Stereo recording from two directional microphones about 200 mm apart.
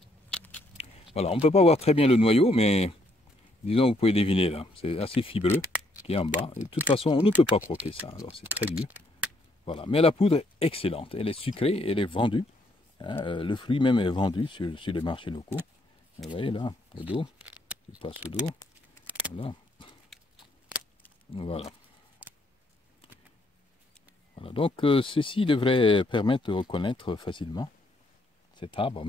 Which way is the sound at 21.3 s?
30° left (ahead or behind).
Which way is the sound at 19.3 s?
25° left (ahead or behind).